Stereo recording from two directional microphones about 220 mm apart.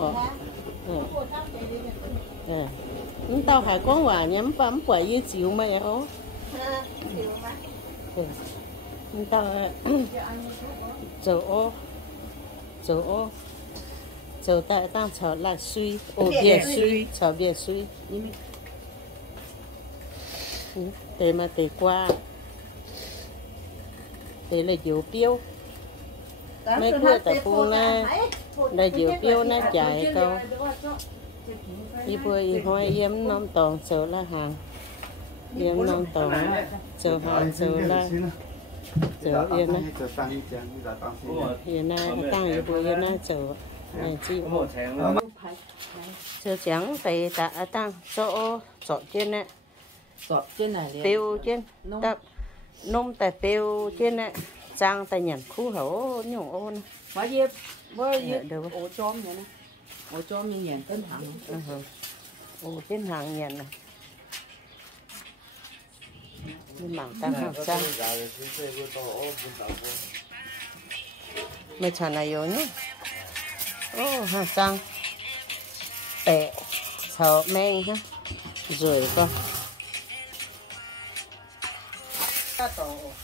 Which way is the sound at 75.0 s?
25° left (ahead or behind).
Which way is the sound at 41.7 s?
30° left (ahead or behind).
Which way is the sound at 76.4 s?
25° left (ahead or behind).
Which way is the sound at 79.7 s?
15° left (ahead or behind).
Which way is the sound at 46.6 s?
5° left (ahead or behind).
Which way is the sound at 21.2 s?
25° left (ahead or behind).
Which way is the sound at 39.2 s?
25° left (ahead or behind).